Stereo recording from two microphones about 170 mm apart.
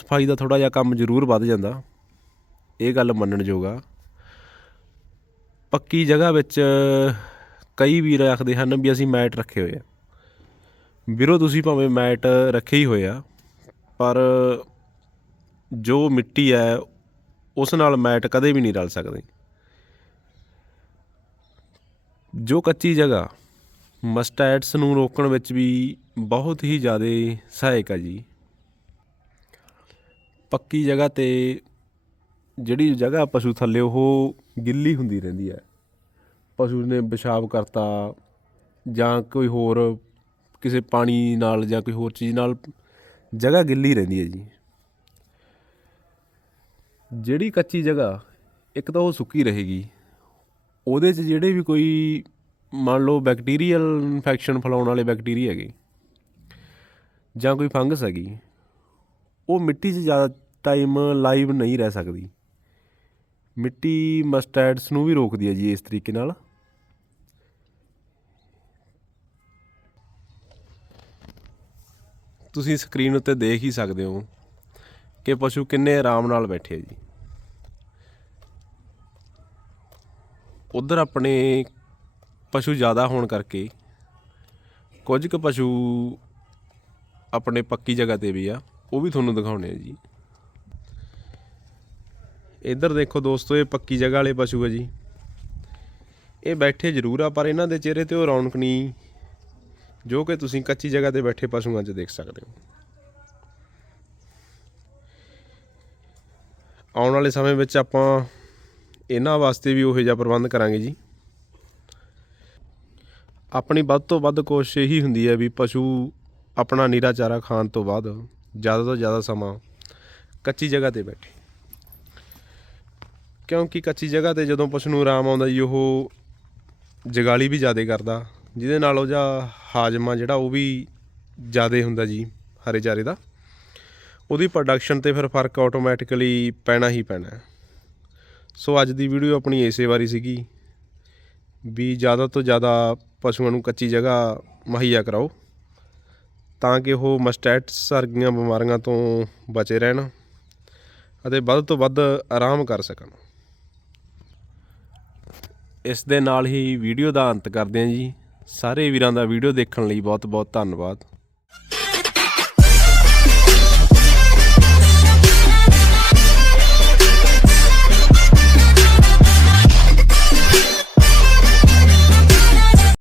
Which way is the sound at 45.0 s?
5° right (ahead or behind).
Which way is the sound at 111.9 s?
5° right (ahead or behind).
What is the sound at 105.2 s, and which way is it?
Snort, centre (ahead or behind).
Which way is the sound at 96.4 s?
5° right (ahead or behind).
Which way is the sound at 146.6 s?
20° right (ahead or behind).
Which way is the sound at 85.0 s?
Centre (ahead or behind).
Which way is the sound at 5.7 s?
5° right (ahead or behind).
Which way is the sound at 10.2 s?
30° right (ahead or behind).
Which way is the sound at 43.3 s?
20° right (ahead or behind).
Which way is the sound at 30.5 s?
Centre (ahead or behind).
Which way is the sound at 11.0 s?
15° right (ahead or behind).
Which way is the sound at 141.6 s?
5° right (ahead or behind).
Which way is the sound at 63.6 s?
15° right (ahead or behind).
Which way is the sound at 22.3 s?
5° right (ahead or behind).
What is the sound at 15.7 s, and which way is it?
Speech, centre (ahead or behind).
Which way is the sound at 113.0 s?
5° right (ahead or behind).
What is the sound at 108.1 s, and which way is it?
Speech, centre (ahead or behind).